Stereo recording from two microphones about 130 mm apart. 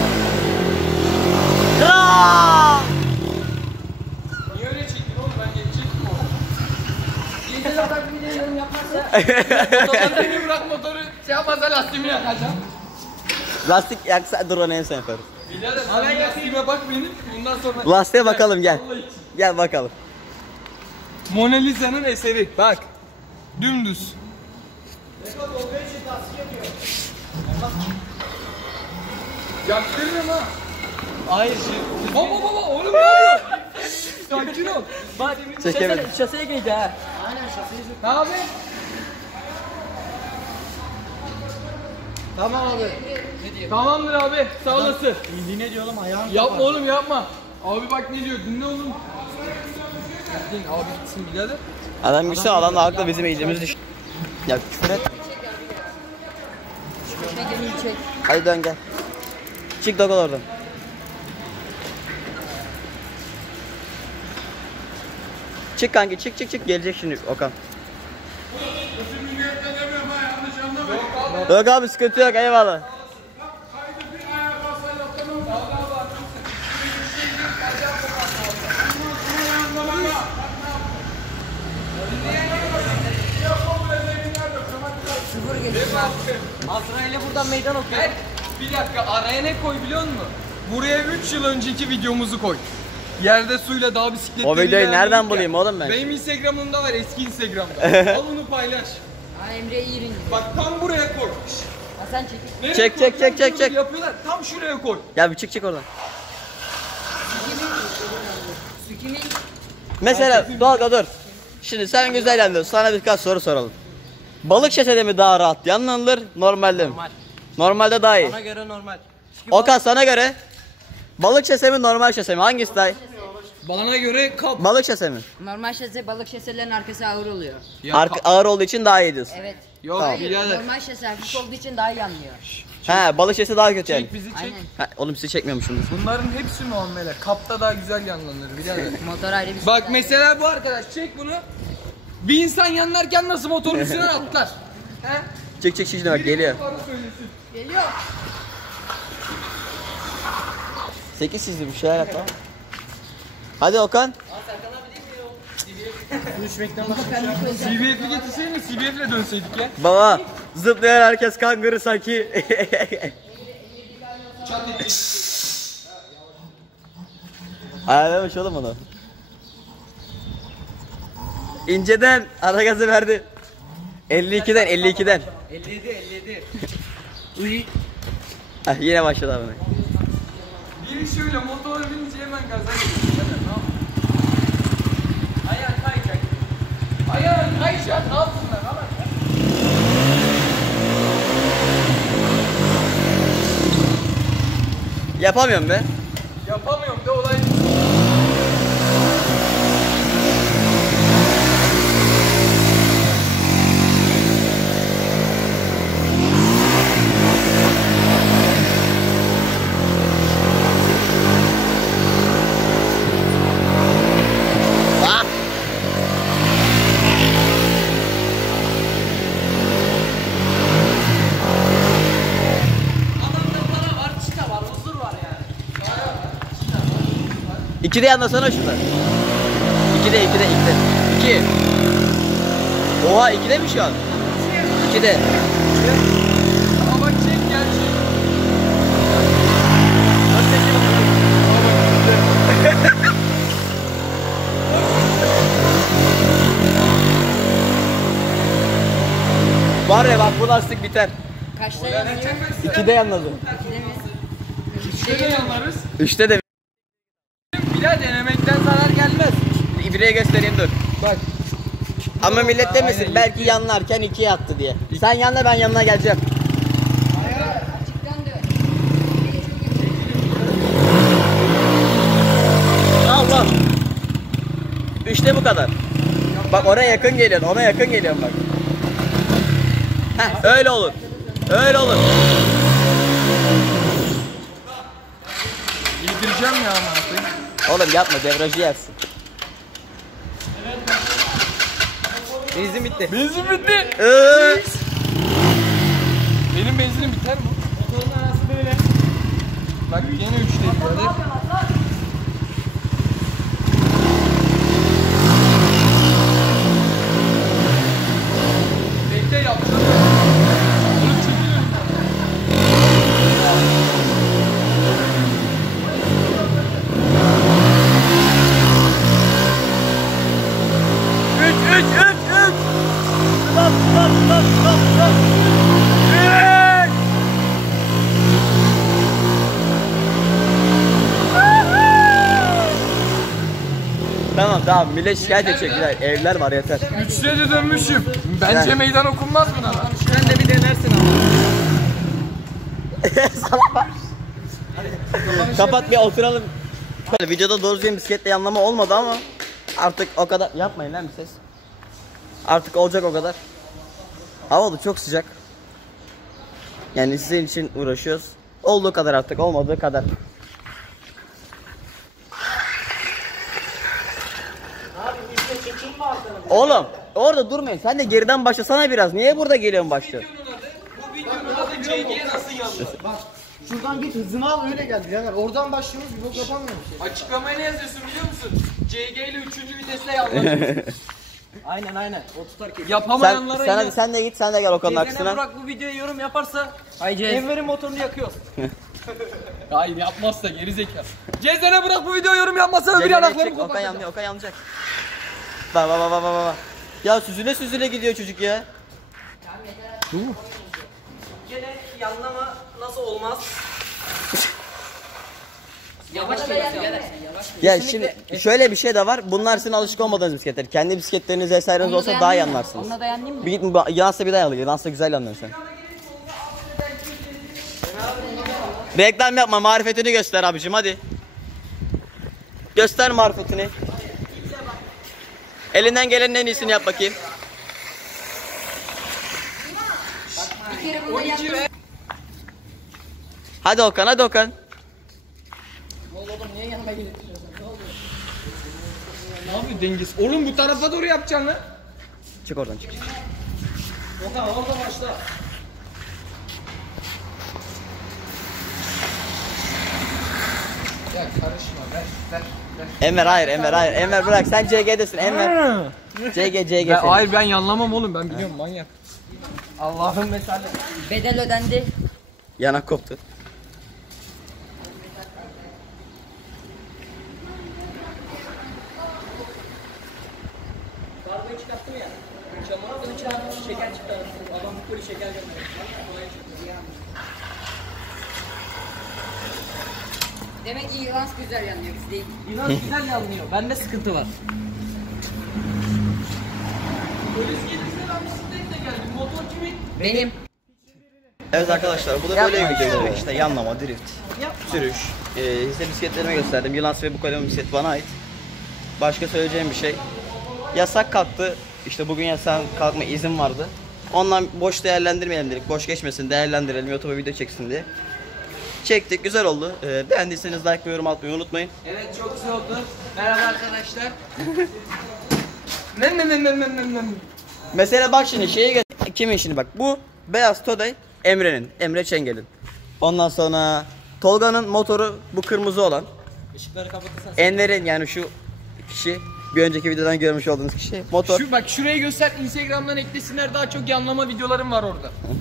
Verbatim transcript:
Ya! Niye öyle çektin oğlum? Ben geçecektim o. Yedi zaten bir de yorum yaparsa motordan beni bırak motoru şey yapmazsa lastiğimi yakacağım. Lastik yaksa dur onu en son yaparım. Birader sen lastiğime bak benim. Bundan sonra... Lastiğe bakalım gel. Gel bakalım. Mona Lisa'nın eseri. Bak. Dümdüz. Yaktırırım ha. Hayır. Baba baba oğlum ne yapıyor? Sakin ol. Bak çekemedim. Şaseye giydi ha. Aynen şaseye giydi. Ne abi? Tamam abi. Ne diyor? Tamamdır abi. Sağ olasın. İyi ne diyor oğlum ayağım. Yapma var. Oğlum yapma. Abi bak ne diyor dinle oğlum. Abi gitsin birader. Adam gitsin adam da haklı bizim eğitimimiz düştü. Ya küfür et. Hadi dön gel. Çık dokol oradan. Çık kanki çık çık çık gelecek şimdi Okan. Yok abi sıkıntı yok eyvallah. Azrail'e buradan meydan okuyor. Bir dakika araya ne koy biliyor musun? Buraya üç yıl önceki videomuzu koy. Yerde suyla dağ bisikletleri. O videoyu nereden bulayım oğlum ben? Benim Instagram'ımda var eski Instagram'da. Al onu paylaş. Ha Emre iyi ürün. Bak tam buraya koy. Ha sen çek. Nereye çek çek çek çek çek. Yapıyorlar. Tam şuraya koy. Ya bir çık çık oradan. Su kimin? Mesela Dalga dur. Şimdi sen güzel anlıyorsun. Sana birkaç soru soralım. Balık şişede mi daha rahat yanlanılır, normalde mi? Normal. Normalde daha iyi. Sana göre normal. Çünkü Okan balık... sana göre balık şişe mi normal şişe mi? Hangisi daha iyi? Bana göre kap. Balık şişe mi? Normal şişe balık şişelerin arkası ağır oluyor. Arka, ağır olduğu için daha iyi diyorsun. Evet. Yok tamam. Normal şişe hafif olduğu için daha iyi yanlıyor. He balık şişesi daha kötü yani. Çek bizi çek. Ha, oğlum sizi çekmiyormuşsunuz. Bunların hepsi muamele. Kapta daha güzel yanlanır birader. Motor ayrı bir. Bak mesela bu arkadaş çek bunu. Bir insan yanlarken nasıl motorun üstüne atlar? He? Çek çek şimdi bak geliyor. Geliyor. sekiz sizli bir şeyler yap tamam. Hadi Okan. Aa Serkan abi değil mi o? Düşmekten başka. C B F'i getirseydi C B F'le dönseydik ya. Baba zıplayan herkes kanguru sanki. Ayarlamış oğlum onu. İnceden ara gazı verdi. elli ikiden elli ikiden. elli yedi elli yedi. Uy. Ah yine başladı abi. Biri şöyle motora binince hemen gaza geliyor. Ayağın kayacak. Ayağın kayacak. Ne yapsınlar ama? Yapamıyorum be. Yapamıyorum da olay. İkide yanlasana şurada. İkide, ikide, ikide. İki. Oha ikide mi şu an? İkide. Ama bak çek gel çek. Nasıl çekeyim? Var ya bak bu lastik biter. Kaçta yanlıyor? İkide yanladı. İkide mi? Üçte de yanlarız. Üçte de. Ya denemekten zarar gelmez. İbreye göstereyim dur. Bak. Ama millet demesin aynen, belki yanlarken ikiye attı diye. İki. Sen yanla ben yanına geleceğim. Hayır. Açıktan dön. Allah. İşte bu kadar. Bak oraya yakın geliyorsun, ona yakın geliyorsun bak. Heh, öyle olur. Öyle olur. Yedireceğim ya amına. Oğlum yapma, devrajı yersin. Benzin bitti. Benzin bitti. Ee. Benim benzinim biter mi? Motorun arası böyle. Bak yine üçteyim böyle. Bekle yaptım. Onu çekiyorum. Üç, üç, üç, üç. Stop, stop, stop, stop, stop. Üç. Tamam tamam, millet şikayet edecekler. Evler var, yeter. Üçte de dönmüşüm. Bence yani meydan okunmaz buna lan. Sen de bir denersin ama. Salak. Kapat bir oturalım. Videoda doğru düzgün bisikletle yanlama olmadı ama artık o kadar yapmayın lan bir ses. Artık olacak o kadar. Hava da çok sıcak. Yani sizin için uğraşıyoruz. Olduğu kadar artık, olmadığı kadar. Oğlum orada durmayın. Sen de geriden başlasana biraz. Niye burada geliyorsun başlıyorsun? Bu videonun adı C G'ye nasıl yandı? Bak şuradan git, hızını al, öyle geldi. Yani oradan başlıyoruz, bir bok yapamıyorum. Şey. Açıklamaya ne yazıyorsun biliyor musun? C G ile üçüncü vitesle yandı. Aynen aynen. O tutar ki. Yapamayanlara sen, sen, sen de git, sen de gel Okan'ın arkasına. Burak bu videoya yorum yaparsa Enver'in motorunu yakıyor. Hayır yapmazsa geri zekalı. Cezene Burak bu videoya yorum yapmazsa öbür yanaklarını kopar. Okan yanlıyor, Okan yanacak. Bak bak bak bak bak. Ya süzüle süzüle gidiyor çocuk ya. Dur. Gene yanlama nasıl olmaz? Yavaş gel. Ya şimdi şöyle bir şey de var. Bunlar sizin alışık olmadığınız bisikletler. Kendi bisikletleriniz vesaireniz olsa daha iyi anlarsınız. Onunla dayanayım mı? Bir git yansa bir dayalı. Yansa güzel yanlıyorsun sen. Reklam yapma, marifetini göster abicim hadi. Göster marifetini. Elinden gelenin en iyisini yap bakayım. Hadi Okan, hadi Okan. Oğlum niye yanıma getiriyorsun? Ne oldu? Ne yapıyor Dengiz? Oğlum bu tarafa doğru yapacaksın lan. Çık oradan, çık. Okan orada başla. Ya karışma, ver, ver, ver. Enver hayır, Enver hayır. Enver bırak, sen C G'desin Enver. C G, C G. Ben, hayır ben yanlamam oğlum, ben biliyorum manyak. Allah'ın mesele. Bedel ödendi. Yanak koptu. Kargoyu çıkarttım ya. Çamura bunu çıkarttım, şeker çıktı. Babam bir koli şeker gönderdi. Demek ki İlhans güzel yanıyor, biz değil. İlhans güzel yanmıyor, bende sıkıntı var. Polis gelirse ben bisikletle geldim, motor kimin? Benim. Evet arkadaşlar, bu da böyle bir video işte, yanlama, drift, sürüş. Ee, size bisikletlerimi gösterdim, Yılans ve bu kalem bisiklet bana ait. Başka söyleyeceğim bir şey. Yasak kalktı, işte bugün yasak kalkma izin vardı. Ondan boş değerlendirmeyelim dedik, boş geçmesin, değerlendirelim, YouTube'a video çeksin diye. Çektik, güzel oldu. Ee, beğendiyseniz like ve yorum atmayı unutmayın. Evet, çok güzel oldu. Merhaba arkadaşlar. ne ne ne ne ne ne. Mesela bak şimdi şeye gel. Kimin şimdi bak, bu beyaz Today Emre'nin, Emre Çengel'in. Ondan sonra Tolga'nın motoru bu kırmızı olan. Işıkları kapatırsan. Enver'in, yani şu kişi, bir önceki videodan görmüş olduğunuz kişi. Motor. Şu bak şurayı göster, Instagram'dan eklesinler, daha çok yanlama videolarım var orada.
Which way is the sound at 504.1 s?
Centre (ahead or behind).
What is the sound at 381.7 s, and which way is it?
Speech, 25° right (ahead or behind).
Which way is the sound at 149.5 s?
5° left (ahead or behind).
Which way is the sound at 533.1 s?
65° right (ahead or behind).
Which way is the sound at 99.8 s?
90° right.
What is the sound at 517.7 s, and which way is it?
A man's voice, 25° left (ahead or behind).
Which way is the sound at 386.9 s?
15° left (ahead or behind).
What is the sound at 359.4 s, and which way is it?
Speech, 20° right (ahead or behind).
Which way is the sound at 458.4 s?
50° left (ahead or behind).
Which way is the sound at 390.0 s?
55° right (ahead or behind).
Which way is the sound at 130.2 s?
65° right (ahead or behind).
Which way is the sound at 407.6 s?
25° left (ahead or behind).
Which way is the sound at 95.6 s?
35° left (ahead or behind).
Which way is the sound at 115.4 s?
Centre (ahead or behind).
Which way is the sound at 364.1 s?
10° left (ahead or behind).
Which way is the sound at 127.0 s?
90° right.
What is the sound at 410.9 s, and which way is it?
A man's voice, 30° left (ahead or behind).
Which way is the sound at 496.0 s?
15° left (ahead or behind).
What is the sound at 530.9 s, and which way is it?
Speech, 5° left (ahead or behind).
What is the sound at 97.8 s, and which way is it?
Speech, centre (ahead or behind).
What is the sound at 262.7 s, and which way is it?
A man's voice, 20° left (ahead or behind).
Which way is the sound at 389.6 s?
40° right (ahead or behind).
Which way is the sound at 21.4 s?
50° left (ahead or behind).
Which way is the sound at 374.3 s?
70° right (ahead or behind).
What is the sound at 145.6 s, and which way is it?
Speech, 20° right (ahead or behind).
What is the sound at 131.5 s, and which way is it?
A woman's voice, 25° right (ahead or behind).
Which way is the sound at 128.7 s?
15° left (ahead or behind).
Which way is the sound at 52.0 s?
20° right (ahead or behind).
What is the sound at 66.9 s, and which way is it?
Speech, 15° right (ahead or behind).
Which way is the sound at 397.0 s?
5° left (ahead or behind).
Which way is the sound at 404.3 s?
25° left (ahead or behind).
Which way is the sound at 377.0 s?
30° right (ahead or behind).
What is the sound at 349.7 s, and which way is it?
Speech, 25° left (ahead or behind).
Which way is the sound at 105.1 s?
5° left (ahead or behind).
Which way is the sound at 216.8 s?
5° right (ahead or behind).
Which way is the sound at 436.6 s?
80° right.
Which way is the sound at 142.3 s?
70° left (ahead or behind).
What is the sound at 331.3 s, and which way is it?
Cat, centre (ahead or behind).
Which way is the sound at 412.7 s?
15° right (ahead or behind).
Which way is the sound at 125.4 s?
5° right (ahead or behind).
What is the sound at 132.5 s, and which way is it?
A man's voice, 10° left (ahead or behind).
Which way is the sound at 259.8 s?
Centre (ahead or behind).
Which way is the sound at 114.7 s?
10° left (ahead or behind).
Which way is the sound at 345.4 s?
40° right (ahead or behind).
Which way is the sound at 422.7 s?
5° right (ahead or behind).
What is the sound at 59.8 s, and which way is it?
A man's voice, 5° left (ahead or behind).